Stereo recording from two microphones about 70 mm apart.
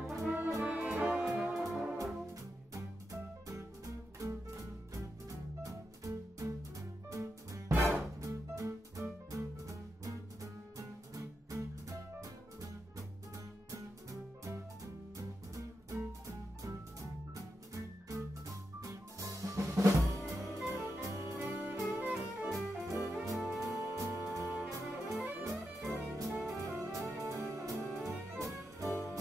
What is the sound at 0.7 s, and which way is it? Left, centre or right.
Music, centre.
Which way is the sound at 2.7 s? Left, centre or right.
Right.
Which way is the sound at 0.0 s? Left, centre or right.
Centre.